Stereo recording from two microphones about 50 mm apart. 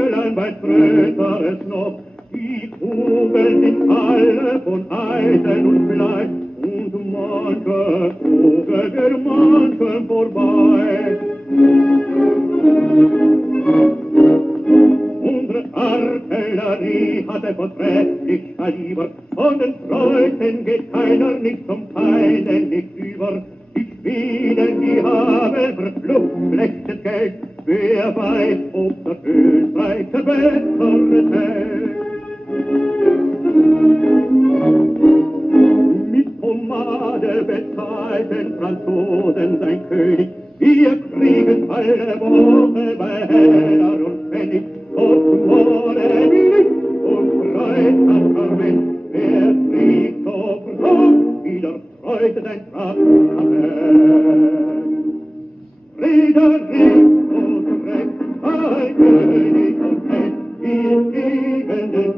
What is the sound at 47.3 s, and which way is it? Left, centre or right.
Music, centre.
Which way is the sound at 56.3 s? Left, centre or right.
Centre.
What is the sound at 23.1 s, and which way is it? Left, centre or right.
Music, left.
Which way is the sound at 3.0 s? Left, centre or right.
Left.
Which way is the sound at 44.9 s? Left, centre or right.
Centre.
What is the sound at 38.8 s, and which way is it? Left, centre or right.
Music, left.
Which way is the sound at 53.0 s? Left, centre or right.
Centre.